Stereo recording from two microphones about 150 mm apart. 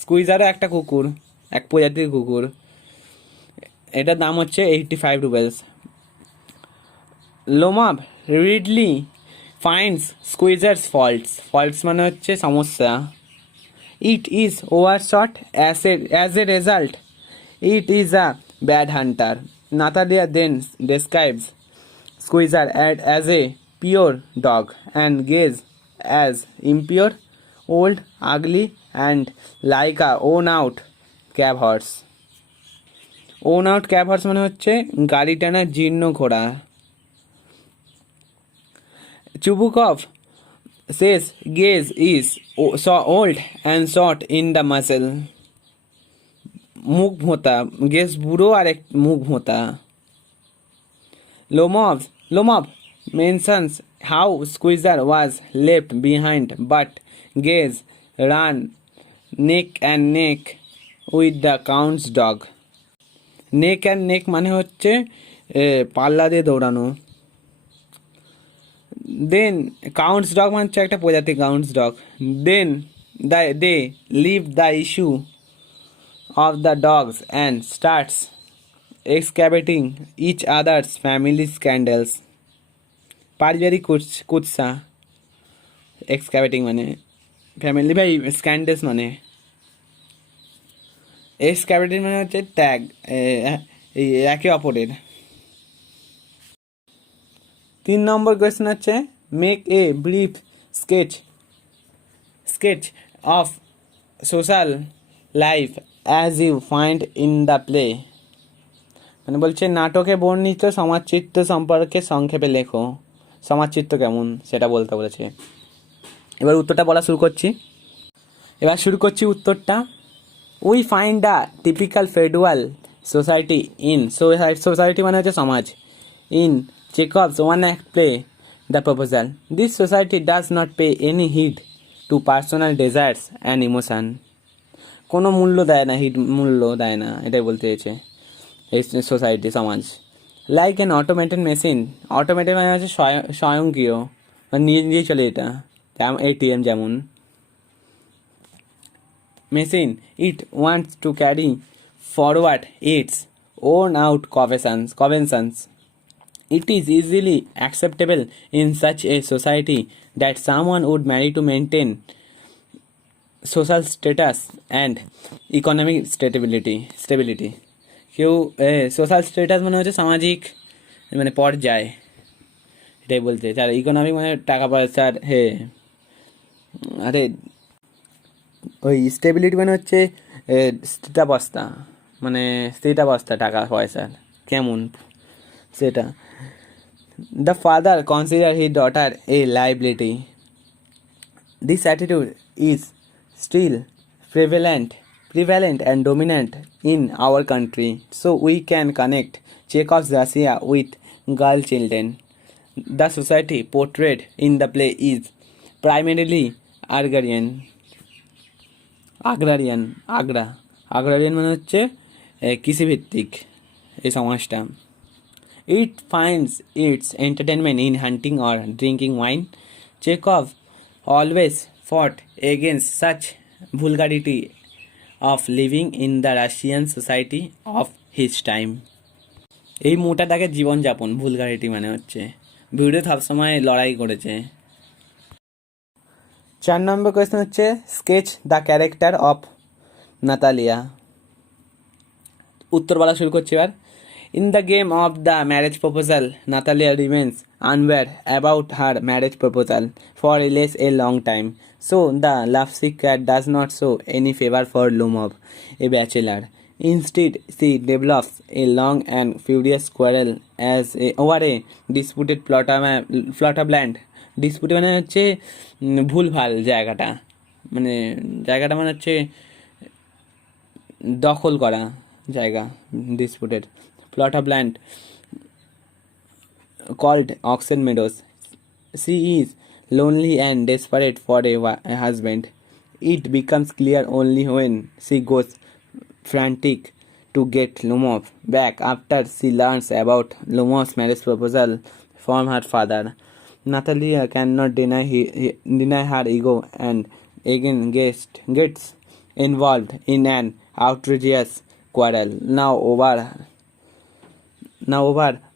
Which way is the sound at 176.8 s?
35° left (ahead or behind).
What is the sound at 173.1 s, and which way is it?
Speech, 50° left (ahead or behind).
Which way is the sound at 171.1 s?
60° left (ahead or behind).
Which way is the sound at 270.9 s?
35° left (ahead or behind).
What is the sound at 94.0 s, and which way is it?
Speech, 50° left (ahead or behind).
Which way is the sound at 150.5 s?
25° left (ahead or behind).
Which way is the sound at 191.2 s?
15° left (ahead or behind).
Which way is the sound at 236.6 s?
25° left (ahead or behind).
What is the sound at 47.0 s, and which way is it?
Speech, 40° left (ahead or behind).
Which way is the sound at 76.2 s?
40° left (ahead or behind).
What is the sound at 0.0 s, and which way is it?
Speech, 45° left (ahead or behind).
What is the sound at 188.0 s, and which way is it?
Speech, 30° left (ahead or behind).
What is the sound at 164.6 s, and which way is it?
Speech, 35° left (ahead or behind).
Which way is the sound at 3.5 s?
40° left (ahead or behind).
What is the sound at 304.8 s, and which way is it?
Speech, 20° left (ahead or behind).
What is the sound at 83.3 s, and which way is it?
Speech, 40° left (ahead or behind).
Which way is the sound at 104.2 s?
45° left (ahead or behind).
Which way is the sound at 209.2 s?
35° left (ahead or behind).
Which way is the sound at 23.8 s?
30° left (ahead or behind).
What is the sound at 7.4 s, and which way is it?
Speech, 35° left (ahead or behind).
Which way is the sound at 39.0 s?
30° left (ahead or behind).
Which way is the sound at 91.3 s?
45° left (ahead or behind).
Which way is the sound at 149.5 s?
40° left (ahead or behind).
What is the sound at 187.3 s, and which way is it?
Speech, 20° left (ahead or behind).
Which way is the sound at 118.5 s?
35° left (ahead or behind).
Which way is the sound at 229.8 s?
45° left (ahead or behind).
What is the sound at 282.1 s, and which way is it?
Speech, 25° left (ahead or behind).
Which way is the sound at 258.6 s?
30° left (ahead or behind).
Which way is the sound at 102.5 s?
60° left (ahead or behind).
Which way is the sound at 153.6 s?
30° left (ahead or behind).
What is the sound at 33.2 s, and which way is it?
Speech, 35° left (ahead or behind).